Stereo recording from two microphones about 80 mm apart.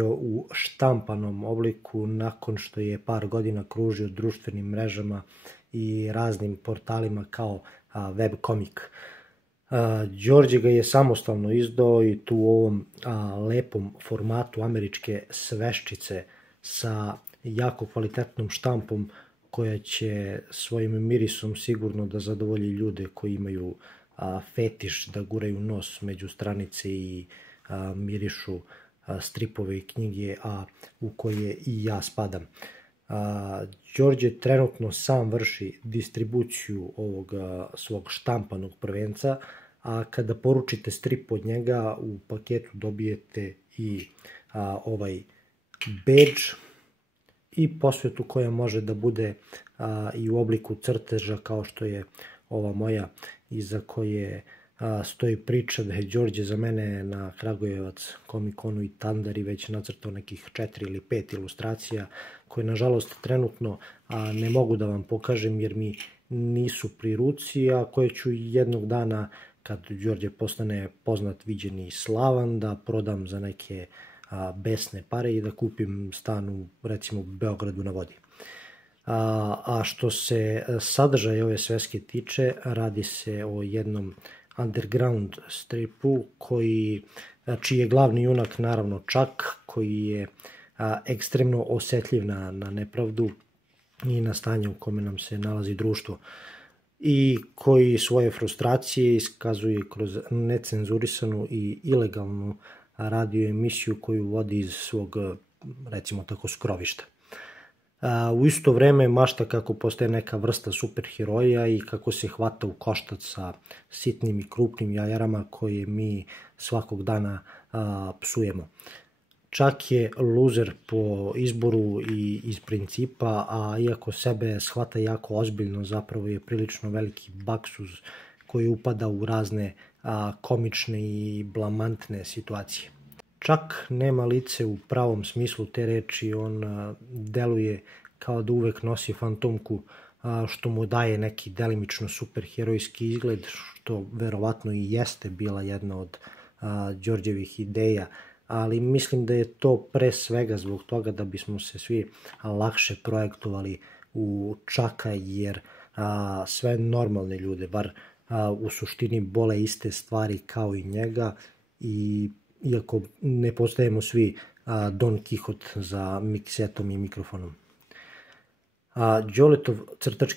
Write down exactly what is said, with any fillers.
u štampanom obliku nakon što je par godina kružio društvenim mrežama i raznim portalima kao web komik. Đorđe ga je samostalno izdao i tu u ovom lepom formatu američke sveščice sa jako kvalitetnom štampom koja će svojim mirisom sigurno da zadovolji ljude koji imaju fetiš da guraju nos među stranice i mirišu stripove i knjige, a u koje i ja spadam. Đorđe trenutno sam vrši distribuciju ovog svog štampanog prvenca, a kada poručite strip od njega u paketu dobijete i ovaj badge i posvetu koja može da bude i u obliku crteža kao što je ova moja, iza koje stoji priča da je Đorđe za mene na Kragujevac Comic-Conu i Tandari već nacrtao nekih četiri ili pet ilustracija koje nažalost trenutno ne mogu da vam pokažem jer mi nisu pri ruci, a koje ću jednog dana kad Đorđe postane poznat, viđen i slavan da prodam za neke besne pare i da kupim stan u recimo Beogradu na vodi. A što se sadržaja ove sveske tiče, radi se o jednom underground stripu koji, čiji je glavni junak naravno Chuck, koji je ekstremno osetljiv na, na nepravdu i na stanje u kome nam se nalazi društvo i koji svoje frustracije iskazuje kroz necenzurisanu i ilegalnu radio emisiju koju vodi iz svog, recimo tako, skrovišta. U isto vreme mašta kako postaje neka vrsta superheroja i kako se hvata u koštac sa sitnim i krupnim jajarama koje mi svakog dana psujemo. Čak je luzer po izboru i iz principa, a iako sebe shvata jako ozbiljno, zapravo je prilično veliki baksuz koji upada u razne komične i blamantne situacije. Čak nema lice u pravom smislu te reči, on deluje kao da uvek nosi fantomku, što mu daje neki delimično superherojski izgled, što verovatno i jeste bila jedna od Đorđevih ideja, ali mislim da je to pre svega zbog toga da bismo se svi lakše projektovali u Čaka, jer sve normalne ljude, bar u suštini, bole iste stvari kao i njega, i iako ne postajemo svi Don Kihot za miksetom i mikrofonom. Đoletov crtački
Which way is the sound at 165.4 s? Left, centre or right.
Right.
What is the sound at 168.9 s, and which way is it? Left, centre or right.
Speech, right.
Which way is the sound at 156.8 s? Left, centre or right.
Centre.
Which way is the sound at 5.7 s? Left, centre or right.
Right.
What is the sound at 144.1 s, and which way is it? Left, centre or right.
Speech, right.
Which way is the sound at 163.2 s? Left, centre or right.
Right.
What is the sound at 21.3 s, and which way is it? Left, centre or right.
Speech, centre.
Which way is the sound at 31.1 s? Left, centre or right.
Right.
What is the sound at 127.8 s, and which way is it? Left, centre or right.
Speech, centre.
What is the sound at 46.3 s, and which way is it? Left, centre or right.
Speech, right.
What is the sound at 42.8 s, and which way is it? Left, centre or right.
Speech, right.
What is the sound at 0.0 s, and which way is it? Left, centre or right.
Speech, right.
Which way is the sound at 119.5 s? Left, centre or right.
Centre.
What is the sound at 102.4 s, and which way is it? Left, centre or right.
Speech, right.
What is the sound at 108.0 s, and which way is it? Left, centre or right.
Speech, centre.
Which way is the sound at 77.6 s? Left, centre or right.
Right.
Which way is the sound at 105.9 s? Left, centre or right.
Right.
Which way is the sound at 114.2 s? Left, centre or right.
Right.